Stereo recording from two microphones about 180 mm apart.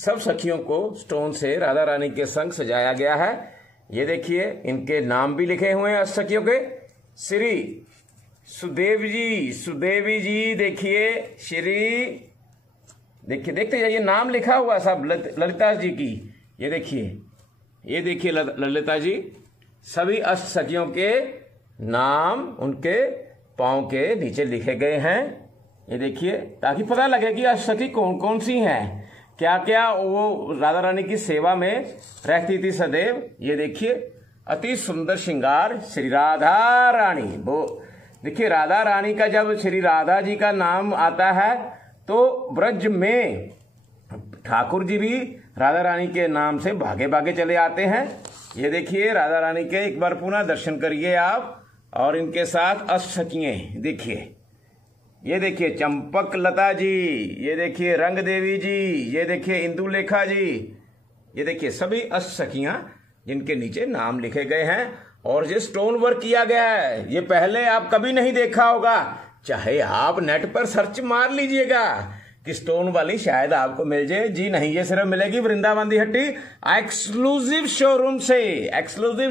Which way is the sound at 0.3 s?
5° left (ahead or behind).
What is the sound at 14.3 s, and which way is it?
A man's voice, 10° left (ahead or behind).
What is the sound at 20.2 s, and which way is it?
A man's voice, 10° left (ahead or behind).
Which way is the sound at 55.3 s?
Centre (ahead or behind).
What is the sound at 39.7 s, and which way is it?
A man's voice, 5° left (ahead or behind).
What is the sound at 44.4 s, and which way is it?
A man's voice, 5° left (ahead or behind).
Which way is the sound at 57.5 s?
5° right (ahead or behind).